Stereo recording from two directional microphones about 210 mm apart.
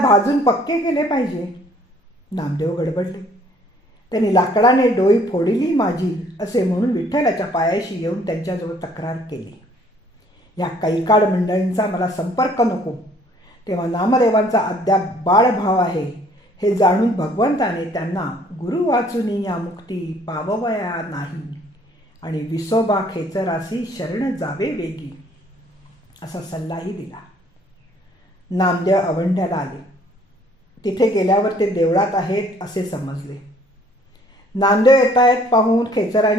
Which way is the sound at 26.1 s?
20° left (ahead or behind).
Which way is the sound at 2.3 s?
20° left (ahead or behind).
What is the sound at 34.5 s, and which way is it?
Speech, 20° left (ahead or behind).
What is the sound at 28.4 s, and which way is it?
Speech, 20° left (ahead or behind).